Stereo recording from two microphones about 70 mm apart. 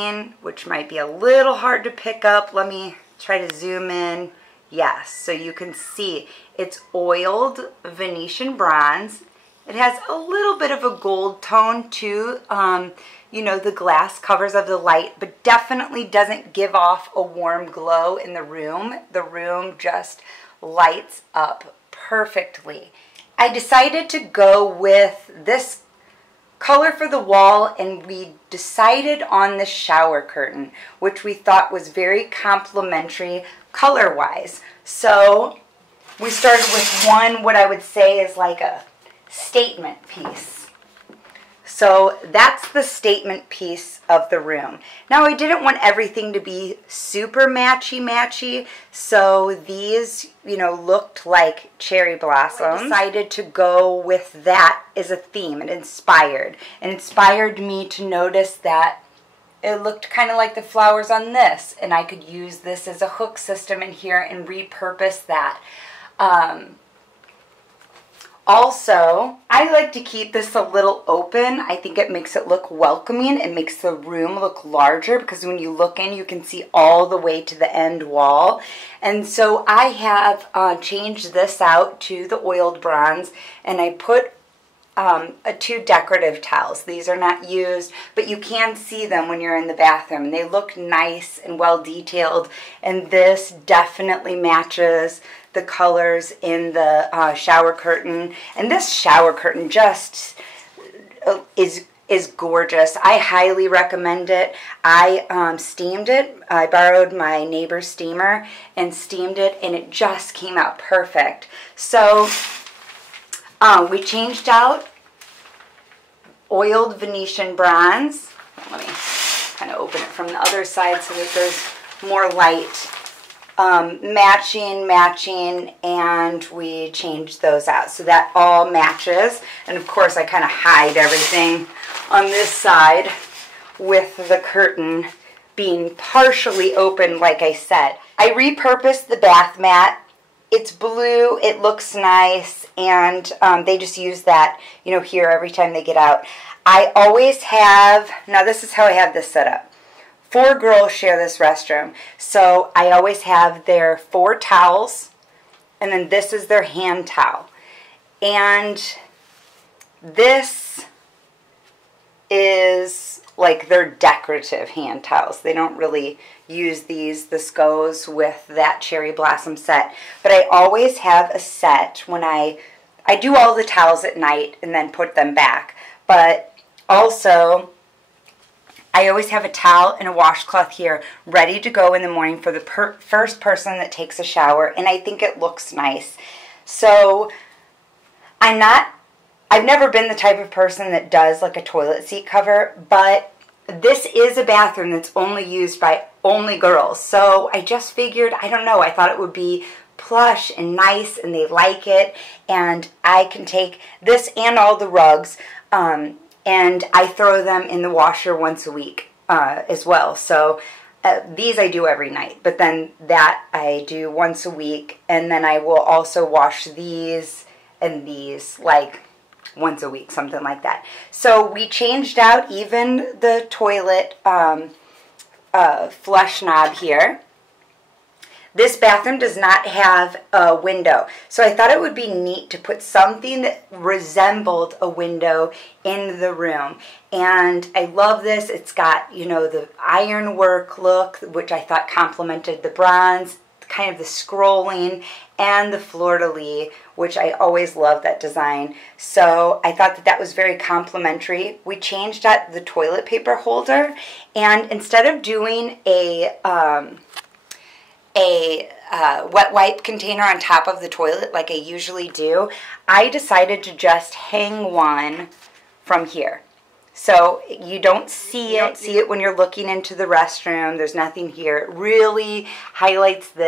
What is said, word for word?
which might be a little hard to pick up. Let me try to zoom in. Yes, so you can see it's oiled Venetian bronze. It has a little bit of a gold tone to, um, you know, the glass covers of the light, but definitely doesn't give off a warm glow in the room. The room just lights up perfectly. I decided to go with this color for the wall, and we decided on the shower curtain, which we thought was very complementary color-wise. So we started with one, what I would say is like a statement piece. So that's the statement piece of the room. Now I didn't want everything to be super matchy-matchy, so these, you know, looked like cherry blossoms. I decided to go with that as a theme. It inspired. It inspired me to notice that it looked kind of like the flowers on this, and I could use this as a hook system in here and repurpose that. Um, Also, I like to keep this a little open. I think it makes it look welcoming. It makes the room look larger because when you look in, you can see all the way to the end wall. And so I have uh, changed this out to the oiled bronze, and I put um, a, two decorative towels. These are not used, but you can see them when you're in the bathroom. And they look nice and well detailed, and this definitely matches the colors in the uh, shower curtain. And this shower curtain just uh, is is gorgeous. I highly recommend it. I um, steamed it. I borrowed my neighbor's steamer and steamed it, and it just came out perfect. So um, we changed out oiled Venetian bronze. Let me kind of open it from the other side so that there's more light. Um, matching, matching, and we changed those out. So that all matches. And of course I kind of hide everything on this side with the curtain being partially open, like I said. I repurposed the bath mat. It's blue, it looks nice, and um, they just use that, you know, here every time they get out. I always have, now this is how I have this set up. Four girls share this restroom, so I always have their four towels, and then this is their hand towel. And this is like their decorative hand towels. They don't really use these. This goes with that cherry blossom set. But I always have a set when I, I do all the towels at night and then put them back. But also, I always have a towel and a washcloth here ready to go in the morning for the per first person that takes a shower, and I think it looks nice. So I'm not, I've never been the type of person that does like a toilet seat cover, but this is a bathroom that's only used by only girls. So I just figured, I don't know, I thought it would be plush and nice, and they like it, and I can take this and all the rugs, um, and I throw them in the washer once a week uh, as well. So uh, these I do every night, but then that I do once a week, and then I will also wash these and these like once a week, something like that. So we changed out even the toilet um, uh, flush knob here. This bathroom does not have a window, so I thought it would be neat to put something that resembled a window in the room. And I love this. It's got, you know, the ironwork look, which I thought complemented the bronze, kind of the scrolling, and the fleur-de-lis, which I always love that design. So I thought that that was very complimentary. We changed out the toilet paper holder, and instead of doing a... Um, a uh, wet wipe container on top of the toilet like I usually do, I decided to just hang one from here. So you don't see it, see it when you're looking into the restroom. There's nothing here. It really highlights this.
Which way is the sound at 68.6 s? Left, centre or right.
Centre.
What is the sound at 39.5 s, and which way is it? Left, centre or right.
A woman's voice, left.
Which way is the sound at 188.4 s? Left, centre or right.
Centre.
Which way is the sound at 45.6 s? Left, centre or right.
Centre.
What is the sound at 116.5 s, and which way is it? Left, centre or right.
Speech, centre.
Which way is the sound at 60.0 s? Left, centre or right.
Centre.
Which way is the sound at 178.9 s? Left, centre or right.
Centre.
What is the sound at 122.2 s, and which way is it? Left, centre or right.
Speech, centre.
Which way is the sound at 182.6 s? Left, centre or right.
Centre.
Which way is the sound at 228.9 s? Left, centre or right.
Centre.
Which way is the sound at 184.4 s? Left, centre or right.
Centre.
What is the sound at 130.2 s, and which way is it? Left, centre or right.
Speech, centre.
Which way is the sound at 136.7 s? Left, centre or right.
Centre.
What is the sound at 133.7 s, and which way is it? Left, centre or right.
Speech, left.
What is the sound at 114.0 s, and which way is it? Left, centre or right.
Speech, centre.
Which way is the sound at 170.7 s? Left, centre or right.
Centre.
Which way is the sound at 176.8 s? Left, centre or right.
Centre.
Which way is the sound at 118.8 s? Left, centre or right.
Centre.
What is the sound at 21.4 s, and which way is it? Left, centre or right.
Speech, centre.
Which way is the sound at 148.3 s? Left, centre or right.
Centre.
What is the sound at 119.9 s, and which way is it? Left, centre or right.
Speech, centre.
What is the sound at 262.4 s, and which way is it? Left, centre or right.
A woman's voice, centre.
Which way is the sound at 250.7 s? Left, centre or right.
Centre.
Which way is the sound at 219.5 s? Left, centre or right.
Left.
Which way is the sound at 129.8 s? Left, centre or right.
Left.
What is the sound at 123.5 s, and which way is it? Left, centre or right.
Speech, centre.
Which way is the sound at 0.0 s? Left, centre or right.
Centre.